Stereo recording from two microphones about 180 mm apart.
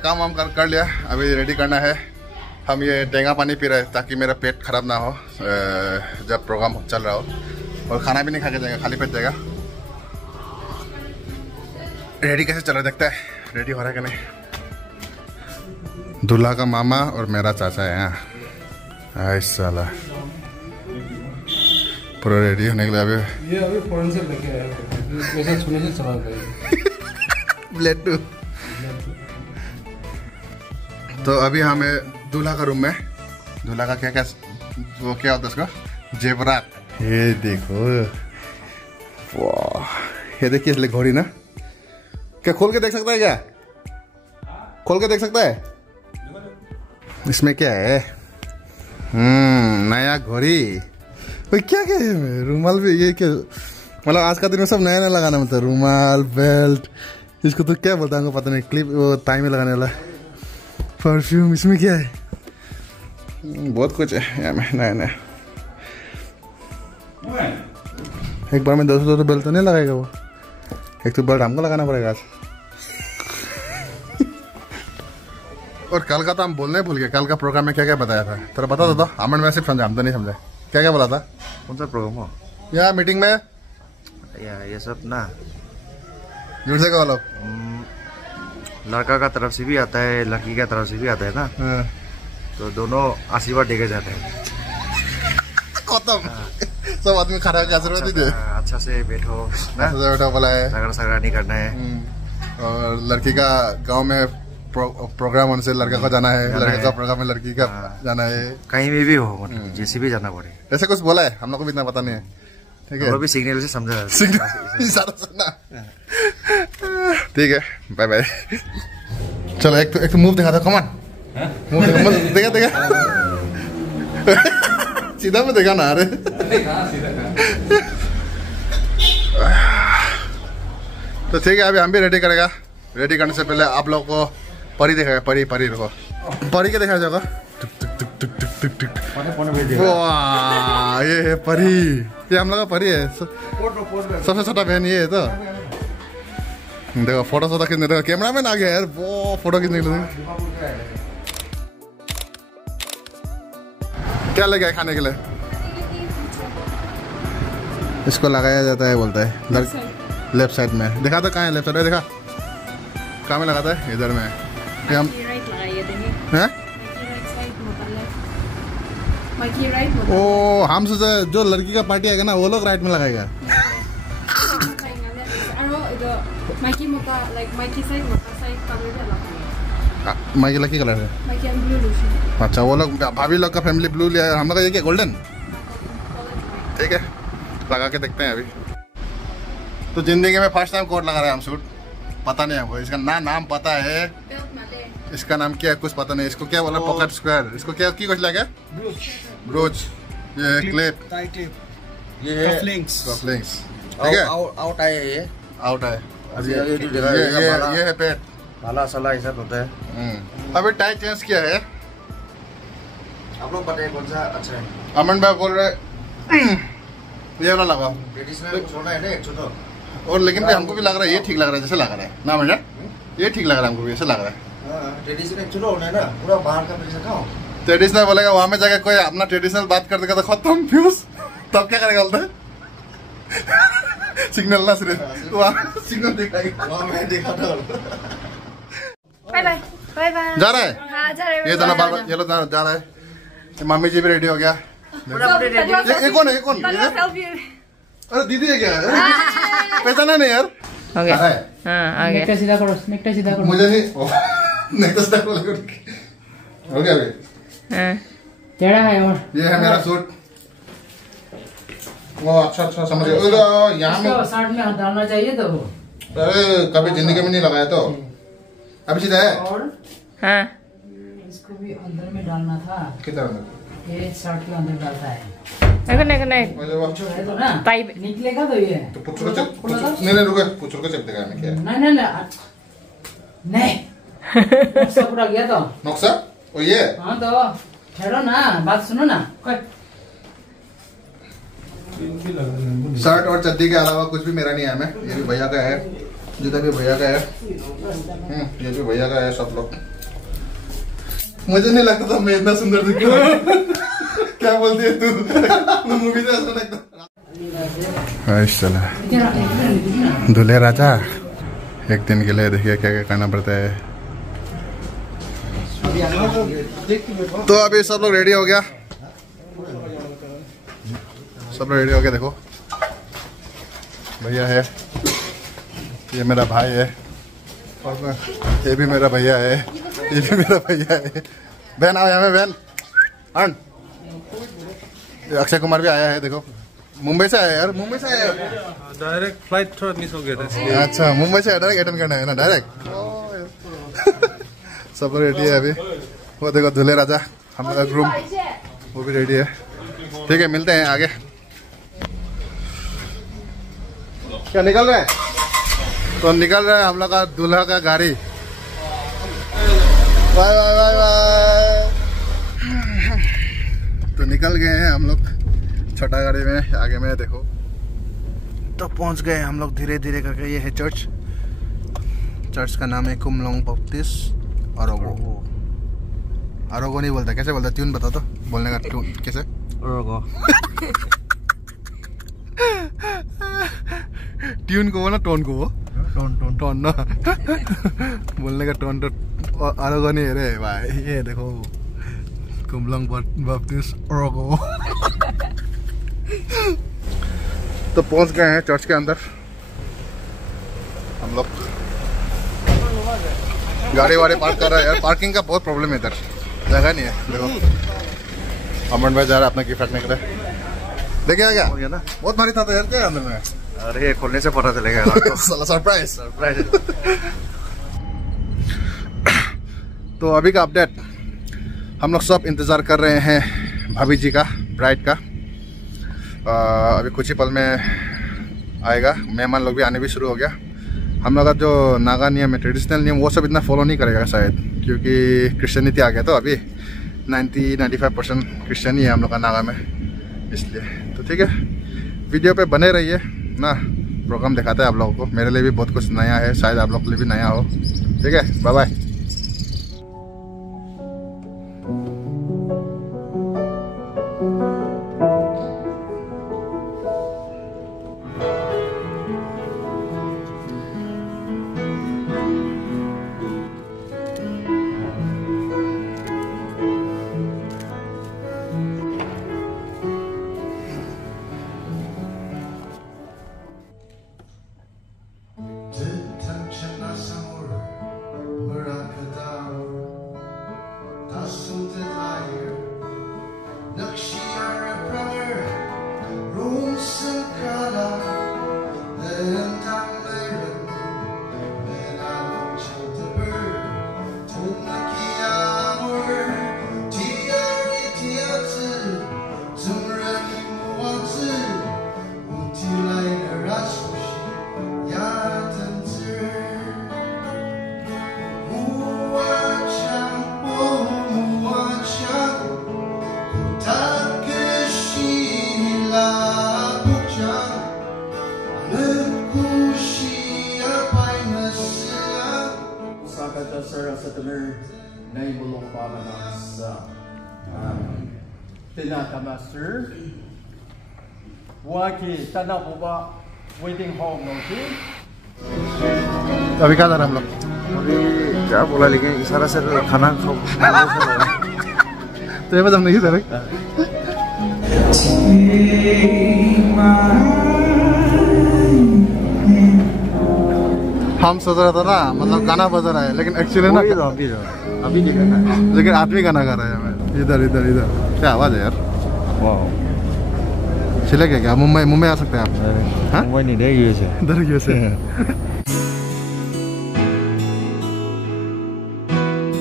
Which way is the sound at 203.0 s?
Centre (ahead or behind).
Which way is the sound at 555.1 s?
25° left (ahead or behind).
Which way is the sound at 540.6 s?
Centre (ahead or behind).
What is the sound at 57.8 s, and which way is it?
A man's voice, 15° left (ahead or behind).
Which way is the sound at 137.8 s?
5° left (ahead or behind).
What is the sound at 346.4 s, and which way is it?
A man's voice, 15° right (ahead or behind).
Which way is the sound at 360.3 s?
25° right (ahead or behind).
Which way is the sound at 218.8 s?
30° left (ahead or behind).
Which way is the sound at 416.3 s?
10° right (ahead or behind).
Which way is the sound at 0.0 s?
5° right (ahead or behind).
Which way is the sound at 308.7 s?
15° left (ahead or behind).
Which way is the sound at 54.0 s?
10° left (ahead or behind).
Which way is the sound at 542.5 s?
10° right (ahead or behind).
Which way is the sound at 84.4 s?
15° left (ahead or behind).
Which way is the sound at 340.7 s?
15° right (ahead or behind).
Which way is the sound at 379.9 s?
10° left (ahead or behind).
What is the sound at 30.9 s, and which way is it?
Speech, centre (ahead or behind).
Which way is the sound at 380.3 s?
25° left (ahead or behind).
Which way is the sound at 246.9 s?
5° right (ahead or behind).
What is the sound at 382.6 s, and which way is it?
Gasp, 10° left (ahead or behind).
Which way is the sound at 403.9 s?
5° left (ahead or behind).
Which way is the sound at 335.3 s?
15° right (ahead or behind).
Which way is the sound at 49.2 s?
5° left (ahead or behind).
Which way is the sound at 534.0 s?
5° right (ahead or behind).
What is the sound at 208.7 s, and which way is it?
A man's voice, 20° left (ahead or behind).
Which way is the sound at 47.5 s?
15° left (ahead or behind).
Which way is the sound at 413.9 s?
10° left (ahead or behind).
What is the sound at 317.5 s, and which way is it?
A man's voice, centre (ahead or behind).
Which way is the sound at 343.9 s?
15° right (ahead or behind).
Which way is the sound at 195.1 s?
Centre (ahead or behind).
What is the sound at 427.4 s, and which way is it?
A man's voice, 5° left (ahead or behind).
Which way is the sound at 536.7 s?
10° right (ahead or behind).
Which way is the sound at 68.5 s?
10° left (ahead or behind).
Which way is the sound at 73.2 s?
10° left (ahead or behind).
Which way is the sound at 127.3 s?
Centre (ahead or behind).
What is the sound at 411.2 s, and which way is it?
Speech, 15° right (ahead or behind).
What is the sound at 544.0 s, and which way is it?
Music, 25° right (ahead or behind).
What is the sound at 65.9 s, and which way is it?
Music, centre (ahead or behind).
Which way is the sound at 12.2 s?
Centre (ahead or behind).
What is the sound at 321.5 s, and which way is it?
Speech, 5° right (ahead or behind).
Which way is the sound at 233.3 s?
15° right (ahead or behind).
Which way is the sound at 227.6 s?
5° right (ahead or behind).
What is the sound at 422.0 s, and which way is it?
A man's voice, 5° left (ahead or behind).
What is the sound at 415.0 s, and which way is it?
Speech, 20° right (ahead or behind).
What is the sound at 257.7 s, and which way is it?
Speech, 10° right (ahead or behind).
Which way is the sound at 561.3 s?
Centre (ahead or behind).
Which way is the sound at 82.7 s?
20° right (ahead or behind).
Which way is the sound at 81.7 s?
10° left (ahead or behind).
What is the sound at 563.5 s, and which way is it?
Speech, 40° left (ahead or behind).